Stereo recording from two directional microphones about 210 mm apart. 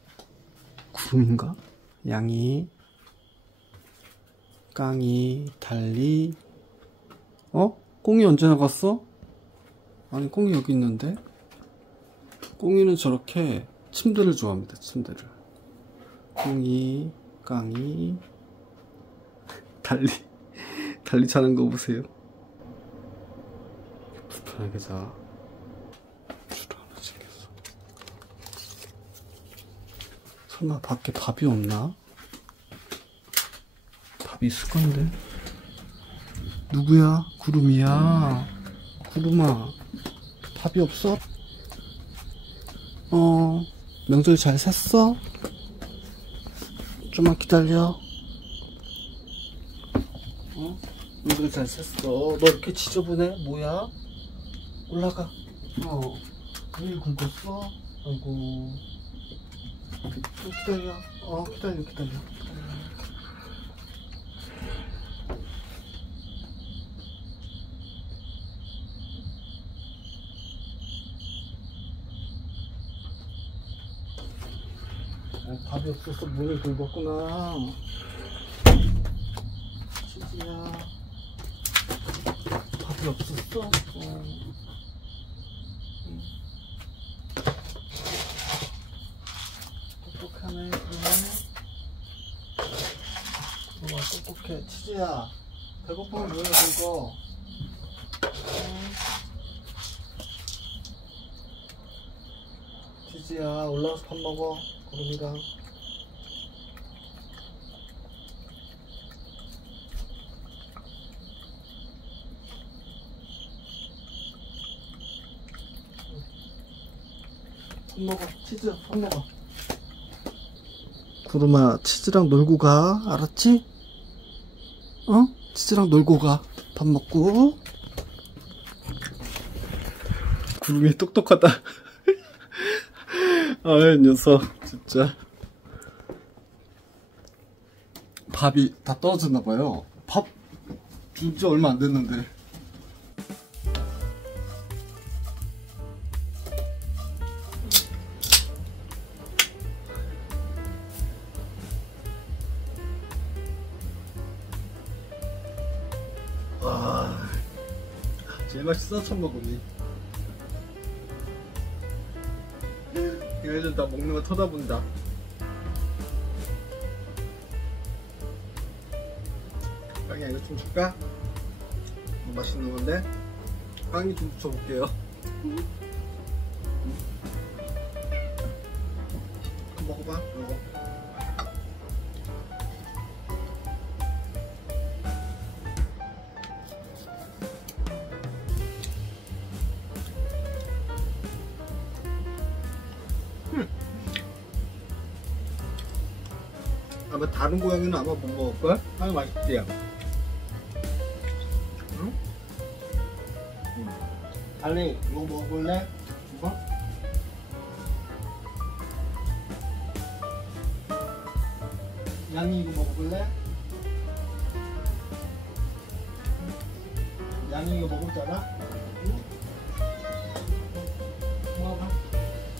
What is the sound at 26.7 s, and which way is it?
Whispering, 25° right (ahead or behind).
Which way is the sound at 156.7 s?
10° right (ahead or behind).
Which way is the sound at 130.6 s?
5° right (ahead or behind).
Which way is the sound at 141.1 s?
15° right (ahead or behind).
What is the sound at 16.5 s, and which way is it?
Speech, 25° right (ahead or behind).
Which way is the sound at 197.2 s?
5° right (ahead or behind).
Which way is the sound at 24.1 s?
5° right (ahead or behind).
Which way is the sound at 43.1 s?
15° right (ahead or behind).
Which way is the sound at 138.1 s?
10° right (ahead or behind).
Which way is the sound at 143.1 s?
Centre (ahead or behind).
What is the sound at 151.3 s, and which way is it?
Music, centre (ahead or behind).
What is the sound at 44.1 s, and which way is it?
Speech, 30° right (ahead or behind).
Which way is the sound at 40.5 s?
20° right (ahead or behind).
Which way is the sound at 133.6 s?
5° right (ahead or behind).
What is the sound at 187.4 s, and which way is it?
Music, centre (ahead or behind).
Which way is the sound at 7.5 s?
5° right (ahead or behind).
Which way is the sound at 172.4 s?
10° right (ahead or behind).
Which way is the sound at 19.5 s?
10° right (ahead or behind).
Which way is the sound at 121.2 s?
15° right (ahead or behind).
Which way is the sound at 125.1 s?
20° right (ahead or behind).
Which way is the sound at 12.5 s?
30° right (ahead or behind).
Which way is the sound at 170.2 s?
10° right (ahead or behind).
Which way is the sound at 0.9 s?
10° right (ahead or behind).